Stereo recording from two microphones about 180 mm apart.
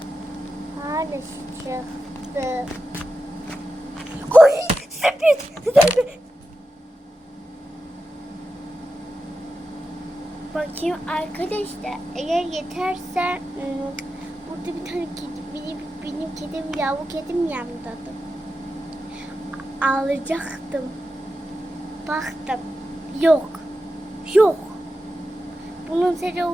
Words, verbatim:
Hala çıktı. Oy! Sepet! Sepet! Bakayım arkadaşlar, eğer yeterse burada bir tane kedi, benim, benim kedim, yavru kedim yandadı. Alacaktım. Baktım. Yok. Yok. Bunun seri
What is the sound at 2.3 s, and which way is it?
Speech, 15° right (ahead or behind).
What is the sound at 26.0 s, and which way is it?
Speech, 5° right (ahead or behind).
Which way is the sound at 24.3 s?
10° right (ahead or behind).